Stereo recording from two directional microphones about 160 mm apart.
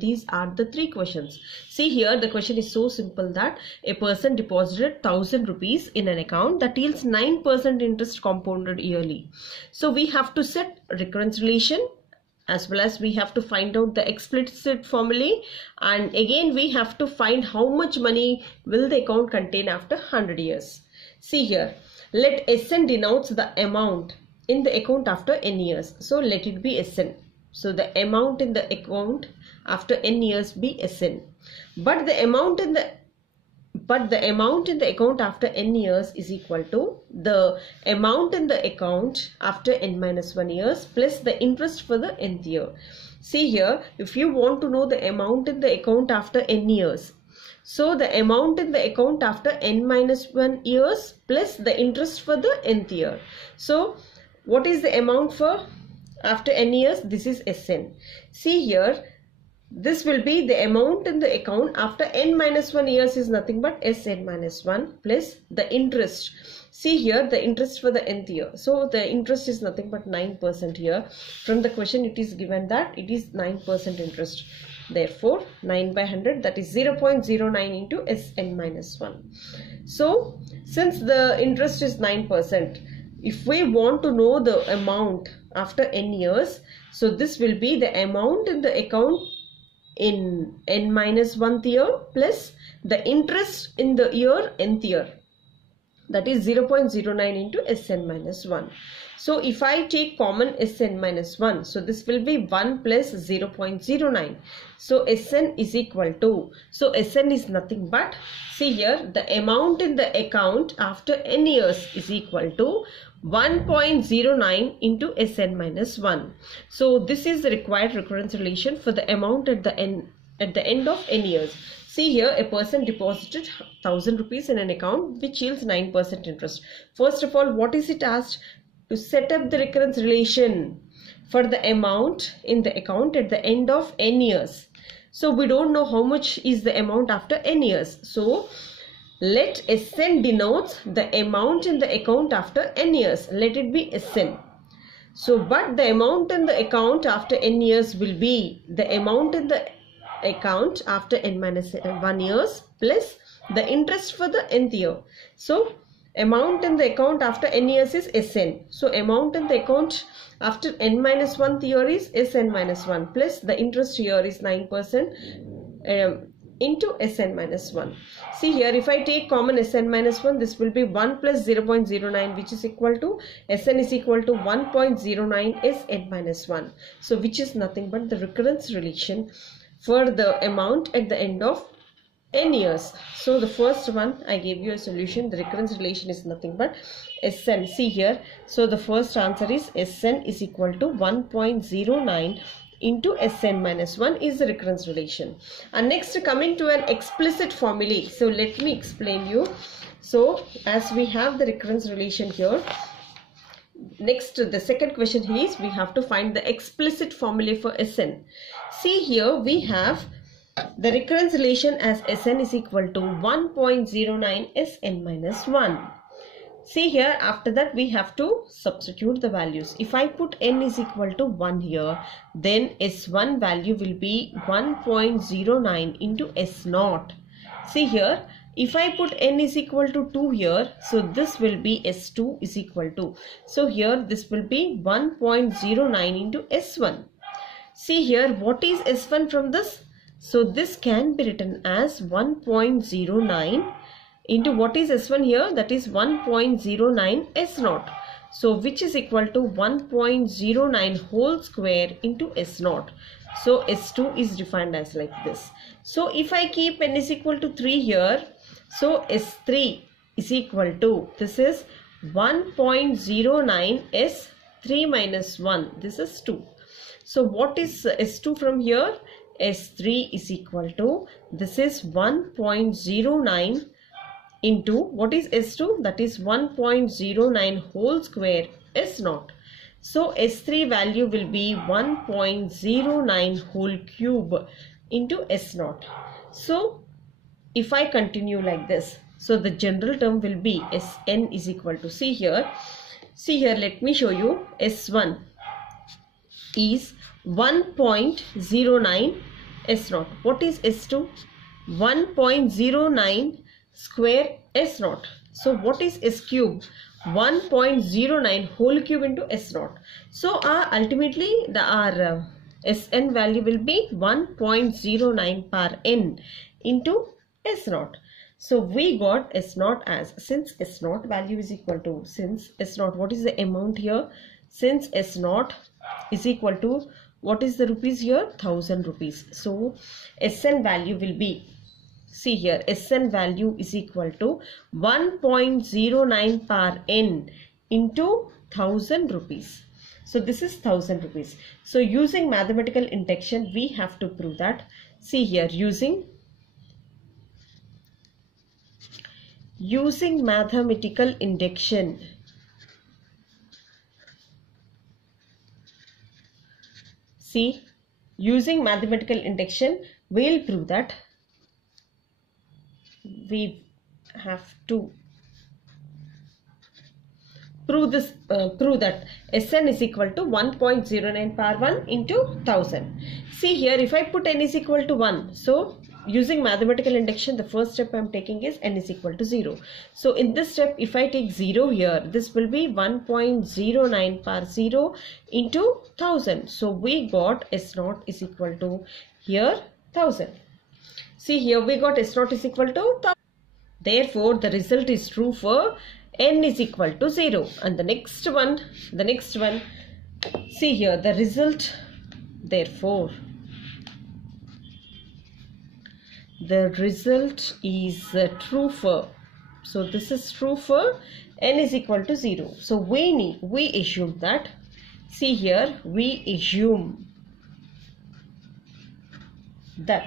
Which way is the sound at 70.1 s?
25° left (ahead or behind).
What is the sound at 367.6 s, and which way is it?
A woman's voice, 40° left (ahead or behind).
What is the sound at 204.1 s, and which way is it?
A woman's voice, 25° left (ahead or behind).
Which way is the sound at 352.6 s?
20° left (ahead or behind).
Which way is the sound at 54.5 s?
25° left (ahead or behind).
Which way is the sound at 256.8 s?
40° left (ahead or behind).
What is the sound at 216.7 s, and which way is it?
A woman's voice, 40° left (ahead or behind).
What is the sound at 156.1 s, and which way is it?
Speech, 30° left (ahead or behind).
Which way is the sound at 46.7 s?
25° left (ahead or behind).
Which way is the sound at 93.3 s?
20° left (ahead or behind).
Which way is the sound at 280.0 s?
40° left (ahead or behind).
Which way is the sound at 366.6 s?
5° left (ahead or behind).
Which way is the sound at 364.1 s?
45° left (ahead or behind).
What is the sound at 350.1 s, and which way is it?
A woman's voice, 40° left (ahead or behind).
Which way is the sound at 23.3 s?
25° left (ahead or behind).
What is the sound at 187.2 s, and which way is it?
A woman's voice, 30° left (ahead or behind).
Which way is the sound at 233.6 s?
40° left (ahead or behind).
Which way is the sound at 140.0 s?
25° left (ahead or behind).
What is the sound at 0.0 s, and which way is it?
A woman's voice, 20° left (ahead or behind).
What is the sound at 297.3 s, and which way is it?
Speech, 35° left (ahead or behind).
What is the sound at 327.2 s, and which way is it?
A woman's voice, 45° left (ahead or behind).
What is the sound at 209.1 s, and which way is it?
A woman's voice, 30° left (ahead or behind).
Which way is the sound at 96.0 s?
25° left (ahead or behind).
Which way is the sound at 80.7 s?
20° left (ahead or behind).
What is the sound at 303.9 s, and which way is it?
Speech, 30° left (ahead or behind).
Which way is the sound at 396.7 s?
35° left (ahead or behind).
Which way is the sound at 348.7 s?
40° left (ahead or behind).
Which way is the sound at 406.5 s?
40° left (ahead or behind).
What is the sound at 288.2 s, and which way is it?
A woman's voice, 45° left (ahead or behind).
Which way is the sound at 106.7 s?
35° left (ahead or behind).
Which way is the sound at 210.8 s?
25° left (ahead or behind).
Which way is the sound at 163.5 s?
20° left (ahead or behind).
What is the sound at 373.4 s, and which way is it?
A woman's voice, 30° left (ahead or behind).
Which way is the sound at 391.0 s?
30° left (ahead or behind).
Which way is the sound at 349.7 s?
40° left (ahead or behind).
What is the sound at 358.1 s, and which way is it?
Speech, 45° left (ahead or behind).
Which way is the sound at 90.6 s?
25° left (ahead or behind).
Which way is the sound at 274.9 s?
35° left (ahead or behind).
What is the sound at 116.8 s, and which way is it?
Speech, 30° left (ahead or behind).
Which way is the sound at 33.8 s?
25° left (ahead or behind).